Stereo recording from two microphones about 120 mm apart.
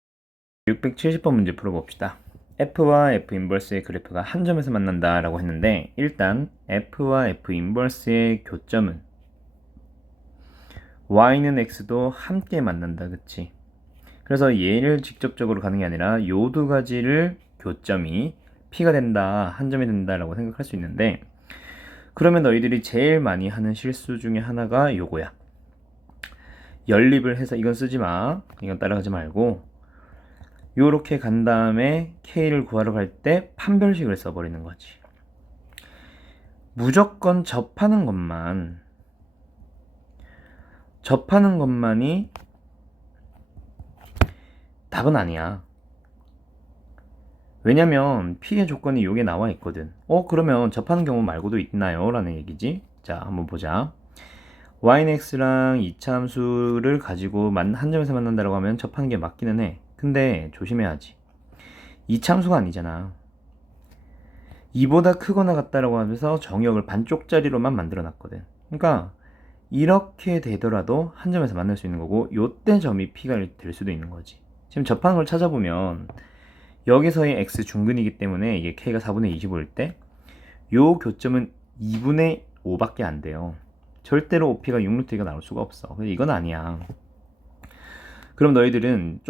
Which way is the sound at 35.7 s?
5° right (ahead or behind).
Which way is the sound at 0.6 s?
Centre (ahead or behind).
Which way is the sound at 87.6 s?
10° right (ahead or behind).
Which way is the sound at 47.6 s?
5° right (ahead or behind).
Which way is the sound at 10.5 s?
20° right (ahead or behind).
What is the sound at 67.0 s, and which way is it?
Speech, centre (ahead or behind).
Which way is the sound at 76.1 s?
5° right (ahead or behind).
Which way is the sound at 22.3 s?
15° right (ahead or behind).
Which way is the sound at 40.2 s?
10° right (ahead or behind).